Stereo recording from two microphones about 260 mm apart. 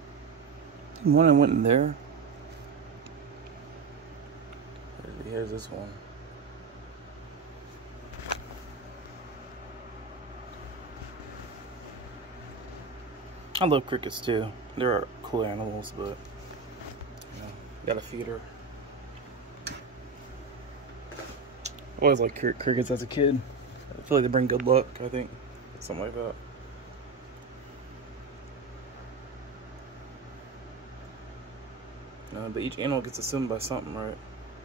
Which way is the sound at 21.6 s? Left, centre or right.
Right.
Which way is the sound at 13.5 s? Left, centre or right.
Centre.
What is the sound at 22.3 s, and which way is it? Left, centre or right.
Speech, right.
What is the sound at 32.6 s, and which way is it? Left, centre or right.
Speech, centre.